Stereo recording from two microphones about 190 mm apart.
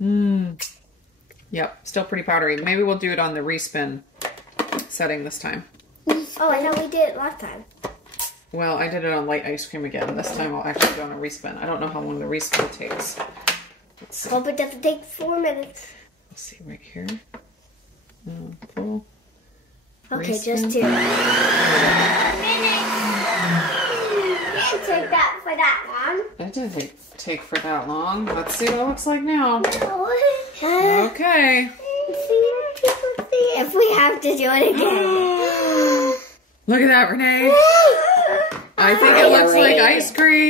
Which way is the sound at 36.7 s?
50° left (ahead or behind).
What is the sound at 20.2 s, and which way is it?
A child's voice, 40° left (ahead or behind).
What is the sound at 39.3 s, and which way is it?
A woman's voice, 45° left (ahead or behind).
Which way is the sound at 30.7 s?
35° left (ahead or behind).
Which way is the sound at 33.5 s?
35° left (ahead or behind).